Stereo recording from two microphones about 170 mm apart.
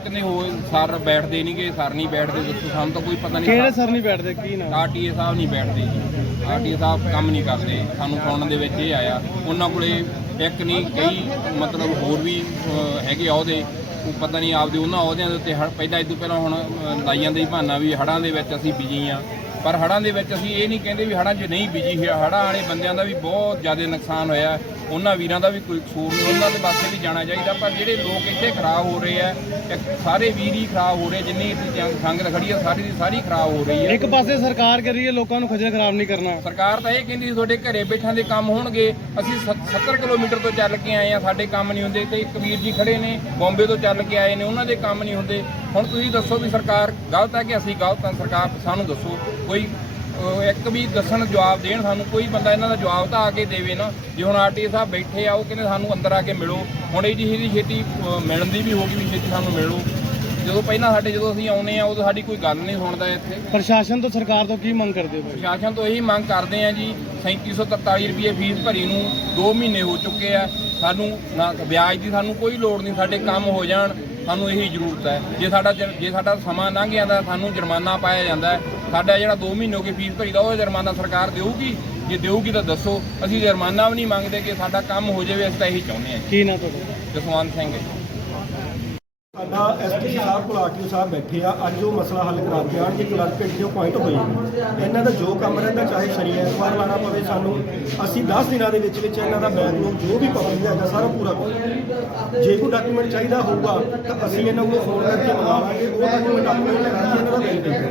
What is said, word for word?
ਨੇ ਹੋ ਸਰ ਬੈਠਦੇ ਨਹੀਂ ਕਿ ਸਰ ਨਹੀਂ ਬੈਠਦੇ, ਦੱਸੋ ਸਾਨੂੰ ਤਾਂ ਕੋਈ ਪਤਾ ਨਹੀਂ ਕਿਹੜੇ ਸਰ ਨਹੀਂ ਬੈਠਦੇ, ਕੀ ਨਾਮ? ਆਰਟੀਏ ਸਾਹਿਬ ਨਹੀਂ ਬੈਠਦੇ ਜੀ, ਆਰਟੀਏ ਸਾਹਿਬ ਕੰਮ ਨਹੀਂ ਕਰਦੇ। ਸਾਨੂੰ ਸੁਣਨ ਦੇ ਵਿੱਚ ਇਹ ਆਇਆ ਉਹਨਾਂ ਕੋਲੇ ਇੱਕ ਨਹੀਂ ਕਈ ਮਤਲਬ ਹੋਰ ਵੀ ਹੈਗੇ ਅਹੁਦੇ, ਉਹ ਪਤਾ ਨਹੀਂ ਆਪਦੇ ਉਹਨਾਂ ਅਹੁਦਿਆਂ ਦੇ ਉੱਤੇ ਪਹਿਲਾਂ ਇਹ ਤੋਂ ਪਹਿਲਾਂ ਹੁਣ ਲਾਈ ਜਾਂਦੇ ਬਹਾਨਾ ਵੀ ਹੜ੍ਹਾਂ ਦੇ ਵਿੱਚ ਅਸੀਂ ਬਿਜੀ ਹਾਂ, ਪਰ ਹੜ੍ਹਾਂ ਦੇ ਵਿੱਚ ਅਸੀਂ ਇਹ ਨਹੀਂ ਕਹਿੰਦੇ ਵੀ ਹੜ੍ਹਾਂ 'ਚ ਨਹੀਂ ਬਿਜੀ ਹੋਇਆ। ਹੜ੍ਹਾਂ ਵਾਲੇ ਬੰਦਿਆਂ ਦਾ ਵੀ ਬਹੁਤ ਜ਼ਿਆਦਾ ਨੁਕਸਾਨ ਹੋਇਆ, ਉਹਨਾਂ ਵੀਰਾਂ ਦਾ ਵੀ ਕੋਈ ਕਸੂਰ ਨਹੀਂ, ਉਹਨਾਂ ਦੇ ਪਾਸੇ ਵੀ ਜਾਣਾ ਚਾਹੀਦਾ। ਪਰ ਜਿਹੜੇ ਲੋਕ ਇੱਥੇ ਖਰਾਬ ਹੋ ਰਹੇ ਆ, ਸਾਰੇ ਵੀਰ ਹੀ ਖਰਾਬ ਹੋ ਰਹੇ, ਜਿੰਨੀ ਸੰਗਤ ਖੜੀ ਆ ਸਾਰੀ ਦੀ ਸਾਰੀ ਖਰਾਬ ਹੋ ਰਹੀ ਹੈ। ਇੱਕ ਪਾਸੇ ਸਰਕਾਰ ਕਰ ਰਹੀ ਹੈ ਲੋਕਾਂ ਨੂੰ ਖੱਜਲ ਖਰਾਬ ਨਹੀਂ ਕਰਨਾ, ਸਰਕਾਰ ਤਾਂ ਇਹ ਕਹਿੰਦੀ ਤੁਹਾਡੇ ਘਰੇ ਬੈਠਾਂ ਦੇ ਕੰਮ ਹੋਣਗੇ। ਅਸੀਂ ਸੱਤਰ ਕਿਲੋਮੀਟਰ ਤੋਂ ਚੱਲ ਕੇ ਆਏ ਆ, ਸਾਡੇ ਕੰਮ ਨਹੀਂ ਹੁੰਦੇ। ਤੇ ਇੱਕ ਵੀਰ ਜੀ ਖੜੇ ਨੇ ਬੰਬੇ ਤੋਂ ਚੱਲ ਕੇ ਆਏ ਨੇ, ਉਹਨਾਂ ਦੇ ਕੰਮ ਨਹੀਂ ਹੁੰਦੇ। ਹੁਣ ਤੁਸੀਂ ਦੱਸੋ ਵੀ ਸਰਕਾਰ ਗਲਤ ਹੈ ਕਿ ਅਸੀਂ ਗਲਤ ਹਾਂ? ਸਰਕਾਰ ਸਾਨੂੰ ਦੱਸੋ, ਕੋਈ ਇੱਕ ਵੀ ਦੱਸਣ, ਜਵਾਬ ਦੇਣ ਸਾਨੂੰ, ਕੋਈ ਬੰਦਾ ਇਹਨਾਂ ਦਾ ਜਵਾਬ ਤਾਂ ਆ ਕੇ ਦੇਵੇ ਨਾ। ਜੇ ਹੁਣ ਆਰਟੀਏ ਸਾਹਿਬ ਬੈਠੇ ਆ, ਉਹ ਕਹਿੰਦੇ ਸਾਨੂੰ ਅੰਦਰ ਆ ਕੇ ਮਿਲੋ, ਹੁਣ ਇਹ ਜੀ ਛੇਤੀ ਮਿਲਣ ਦੀ ਵੀ ਹੋ ਗਈ ਵੀ ਛੇਤੀ ਸਾਨੂੰ ਮਿਲੋ। ਜਦੋਂ ਪਹਿਲਾਂ ਸਾਡੇ ਜਦੋਂ ਅਸੀਂ ਆਉਂਦੇ ਆ ਉਦੋਂ ਸਾਡੀ ਕੋਈ ਗੱਲ ਨਹੀਂ ਸੁਣਦਾ ਇੱਥੇ। ਪ੍ਰਸ਼ਾਸਨ ਤੋਂ ਸਰਕਾਰ ਤੋਂ ਕੀ ਮੰਗ ਕਰਦੇ ਹੋ? ਪ੍ਰਸ਼ਾਸਨ ਤੋਂ ਇਹੀ ਮੰਗ ਕਰਦੇ ਆ ਜੀ, ਸੈਂਤੀ ਸੌ ਤਰਤਾਲੀ ਰੁਪਏ ਫੀਸ ਭਰੀ ਨੂੰ ਦੋ ਮਹੀਨੇ ਹੋ ਚੁੱਕੇ ਆ, ਸਾਨੂੰ ਨਾ ਵਿਆਜ ਦੀ ਸਾਨੂੰ ਕੋਈ ਲੋੜ ਨਹੀਂ, ਸਾਡੇ ਕੰਮ ਹੋ ਜਾਣ, ਸਾਨੂੰ ਇਹੀ ਜ਼ਰੂਰਤ ਹੈ। ਜੇ ਸਾਡਾ ਜੇ ਸਾਡਾ ਸਮਾਂ ਲੰਘ ਜਾਂਦਾ ਸਾਨੂੰ ਜੁਰਮਾਨਾ ਪਾਇਆ ਜਾਂਦਾ, ਸਾਡਾ ਜਿਹੜਾ ਦੋ ਮਹੀਨੇ ਹੋ ਕੇ ਫੀਸ ਭਰੀ ਦਾ ਉਹ ਜੁਰਮਾਨਾ ਸਰਕਾਰ ਦੇਊਗੀ? ਜੇ ਦੇਊਗੀ ਤਾਂ ਦੱਸੋ, ਅਸੀਂ ਜੁਰਮਾਨਾ ਵੀ ਨਹੀਂ ਮੰਗਦੇ ਕਿ ਸਾਡਾ ਕੰਮ ਹੋ ਜਾਵੇ, ਅਸੀਂ ਤਾਂ ਇਹੀ ਚਾਹੁੰਦੇ ਹਾਂ। ਕੀ ਨਾ ਤੁਹਾਡਾ? ਜਸਵੰਤ ਸਿੰਘ। ਸਾਡਾ ਐਸ ਟੀ ਸਾਹਿਬ ਕੋਲ ਆਰਟੀਓ ਸਾਹਿਬ ਬੈਠੇ ਆ, ਅੱਜ ਉਹ ਮਸਲਾ ਹੱਲ ਕਰਾ ਕੇ ਆਉਣ। ਜੇ ਕਲਰਕ ਜੋ ਪੁਆਇੰਟ ਹੋਈ ਇਹਨਾਂ ਦਾ ਜੋ ਕੰਮ ਰਹਿੰਦਾ, ਚਾਹੇ ਸ਼ਨੀ ਐਤਵਾਰ ਲਾਣਾ ਪਵੇ ਸਾਨੂੰ, ਅਸੀਂ ਦਸ ਦਿਨਾਂ ਦੇ ਵਿੱਚ ਵਿੱਚ ਇਹਨਾਂ ਦਾ ਬੈਕਲੋਗ ਜੋ ਵੀ ਪਬਲਿਕ ਹੈਗਾ ਸਾਰਾ ਪੂਰਾ ਕਰਾਂਗੇ। ਜੇ ਕੋਈ ਡਾਕੂਮੈਂਟ ਚਾਹੀਦਾ ਹੋਊਗਾ ਤਾਂ ਅਸੀਂ ਇਹਨਾਂ ਨੂੰ ਫੋਨ ਕਰਕੇ ਮੰਗਾਵਾਂਗੇ, ਉਹ ਡਾਕੂਮੈਂਟ ਆਪਣੇ ਇਹਨਾਂ ਦਾ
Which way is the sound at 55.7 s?
35° left (ahead or behind).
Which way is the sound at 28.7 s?
35° left (ahead or behind).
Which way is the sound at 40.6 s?
35° left (ahead or behind).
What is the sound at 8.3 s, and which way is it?
Speech, 35° left (ahead or behind).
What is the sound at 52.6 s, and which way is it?
Speech, centre (ahead or behind).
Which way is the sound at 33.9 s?
65° left (ahead or behind).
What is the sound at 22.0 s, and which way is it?
Speech, 30° left (ahead or behind).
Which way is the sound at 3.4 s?
80° left.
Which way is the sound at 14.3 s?
35° left (ahead or behind).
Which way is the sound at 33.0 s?
35° left (ahead or behind).